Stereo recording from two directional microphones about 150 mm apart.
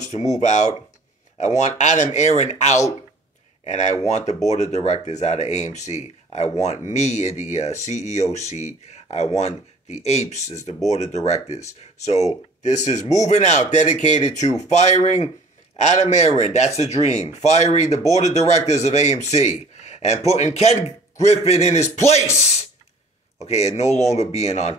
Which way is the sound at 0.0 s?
50° left (ahead or behind).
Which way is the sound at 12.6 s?
50° left (ahead or behind).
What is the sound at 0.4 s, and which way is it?
Speech, 50° left (ahead or behind).